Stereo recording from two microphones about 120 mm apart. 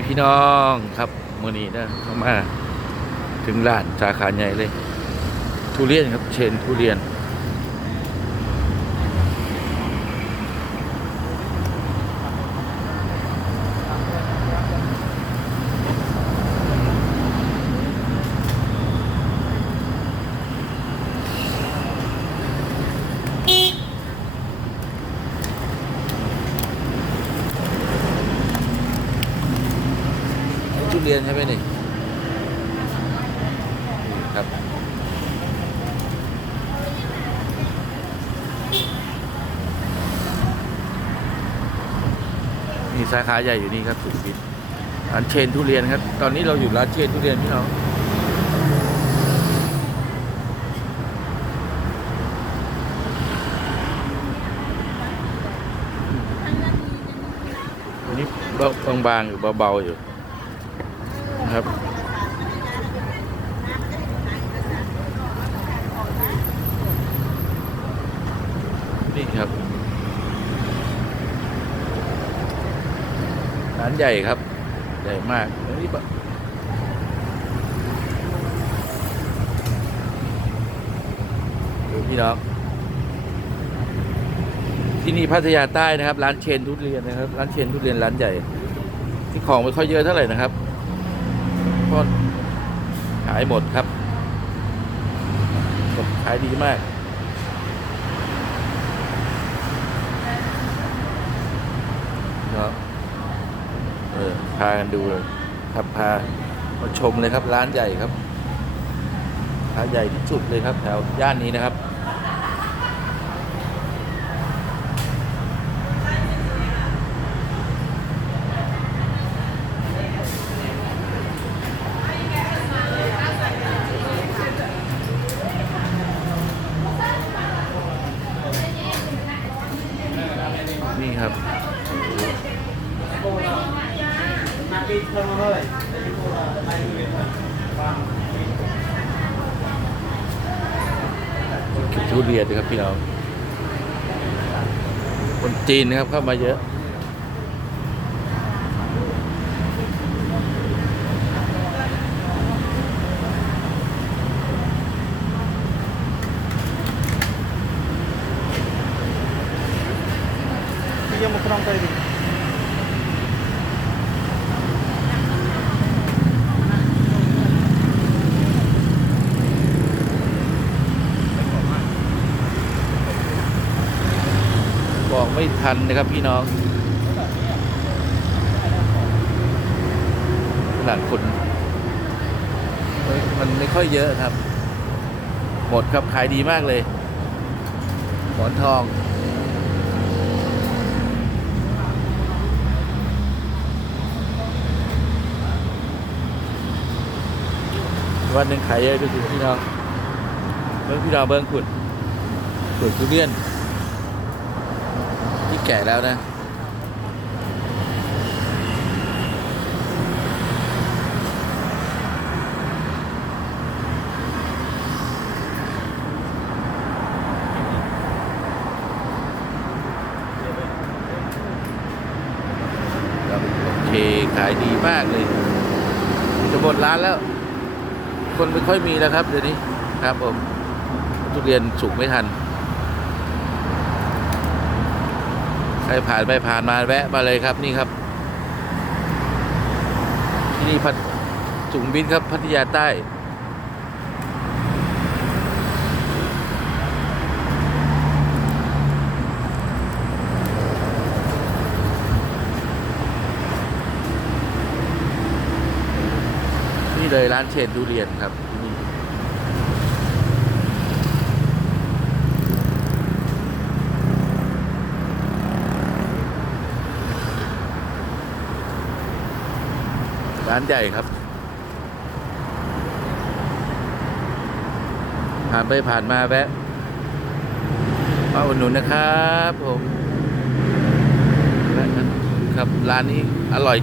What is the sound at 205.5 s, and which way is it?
Speech, 35° right (ahead or behind).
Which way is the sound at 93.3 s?
15° right (ahead or behind).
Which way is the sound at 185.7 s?
20° right (ahead or behind).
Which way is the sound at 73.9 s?
5° right (ahead or behind).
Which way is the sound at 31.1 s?
30° right (ahead or behind).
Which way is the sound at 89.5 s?
10° right (ahead or behind).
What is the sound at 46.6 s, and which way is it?
Speech, 30° right (ahead or behind).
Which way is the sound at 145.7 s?
5° right (ahead or behind).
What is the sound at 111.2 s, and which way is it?
Speech, 10° right (ahead or behind).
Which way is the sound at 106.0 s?
20° right (ahead or behind).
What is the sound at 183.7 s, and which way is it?
Speech, 25° right (ahead or behind).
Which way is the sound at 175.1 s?
Centre (ahead or behind).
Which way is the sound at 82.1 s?
25° right (ahead or behind).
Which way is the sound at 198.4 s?
20° right (ahead or behind).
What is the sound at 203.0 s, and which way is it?
Speech, 45° right (ahead or behind).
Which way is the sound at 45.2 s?
20° right (ahead or behind).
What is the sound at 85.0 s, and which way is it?
Speech, 10° right (ahead or behind).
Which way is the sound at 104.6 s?
10° right (ahead or behind).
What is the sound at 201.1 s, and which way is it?
Speech, 20° right (ahead or behind).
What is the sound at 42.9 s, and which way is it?
Speech, 20° right (ahead or behind).